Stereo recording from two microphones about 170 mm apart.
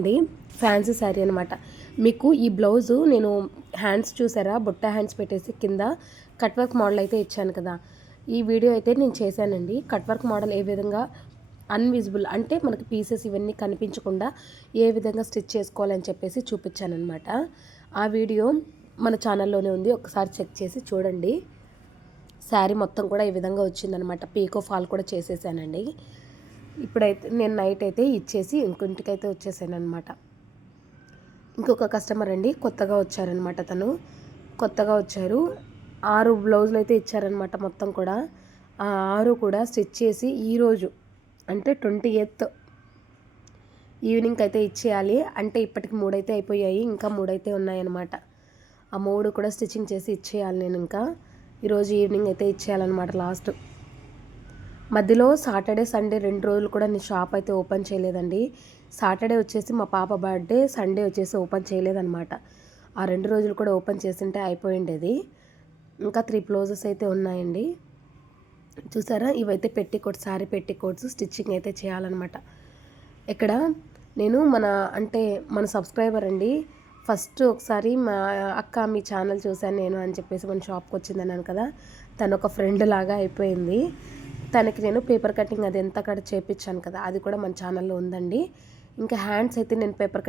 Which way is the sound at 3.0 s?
25° left (ahead or behind).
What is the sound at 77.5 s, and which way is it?
A woman's voice, 15° left (ahead or behind).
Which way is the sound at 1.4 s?
15° left (ahead or behind).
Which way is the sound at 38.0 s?
15° left (ahead or behind).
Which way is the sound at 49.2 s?
20° left (ahead or behind).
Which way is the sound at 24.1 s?
20° left (ahead or behind).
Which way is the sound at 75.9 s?
5° right (ahead or behind).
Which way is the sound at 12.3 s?
20° left (ahead or behind).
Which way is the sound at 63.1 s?
20° left (ahead or behind).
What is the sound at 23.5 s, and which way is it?
A woman's voice, centre (ahead or behind).